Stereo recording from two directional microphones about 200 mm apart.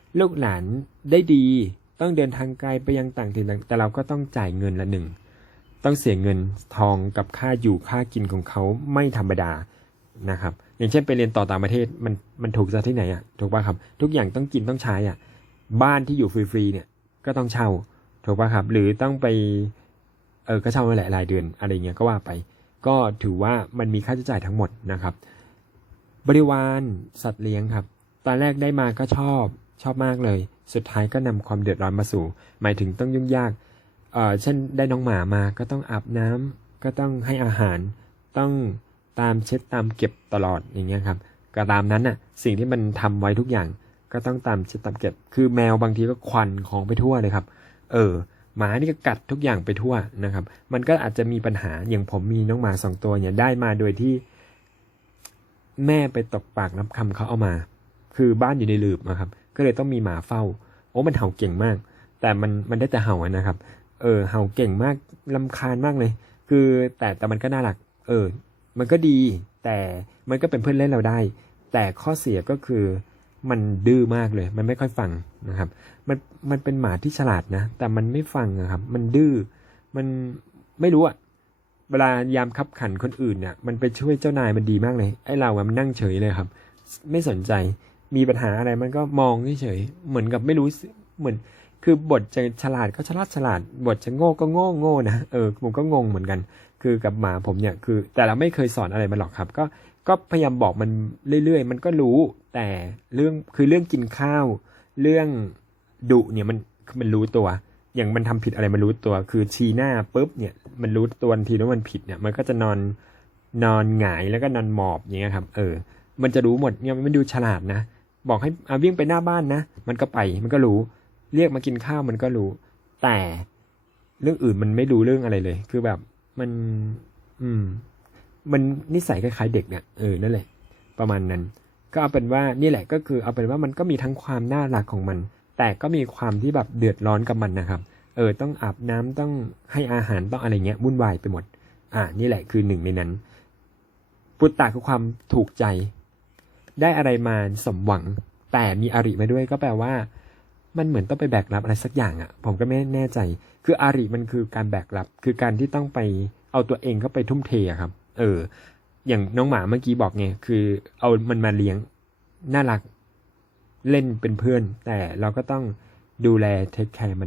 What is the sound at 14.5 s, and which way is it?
A man's voice, 10° right (ahead or behind).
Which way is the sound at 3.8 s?
10° right (ahead or behind).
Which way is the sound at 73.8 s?
5° right (ahead or behind).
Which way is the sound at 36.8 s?
25° right (ahead or behind).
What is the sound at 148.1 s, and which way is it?
A man's voice, 20° right (ahead or behind).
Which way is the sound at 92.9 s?
25° right (ahead or behind).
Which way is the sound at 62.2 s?
10° right (ahead or behind).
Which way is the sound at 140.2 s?
Centre (ahead or behind).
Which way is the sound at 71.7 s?
15° right (ahead or behind).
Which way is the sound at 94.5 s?
15° right (ahead or behind).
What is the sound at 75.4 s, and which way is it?
Speech, 5° right (ahead or behind).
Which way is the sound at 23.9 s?
15° right (ahead or behind).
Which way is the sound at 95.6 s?
15° right (ahead or behind).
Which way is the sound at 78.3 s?
10° right (ahead or behind).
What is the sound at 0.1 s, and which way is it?
Speech, 25° right (ahead or behind).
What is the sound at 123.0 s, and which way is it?
Speech, 20° right (ahead or behind).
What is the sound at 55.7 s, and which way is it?
Speech, 10° right (ahead or behind).